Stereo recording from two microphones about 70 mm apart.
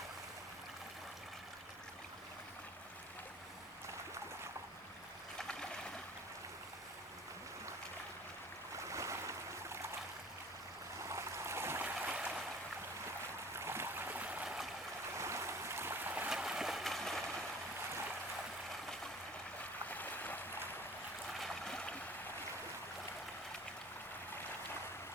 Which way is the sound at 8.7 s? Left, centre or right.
Right.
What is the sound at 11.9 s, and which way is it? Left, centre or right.
Stream, right.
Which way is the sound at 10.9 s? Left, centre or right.
Right.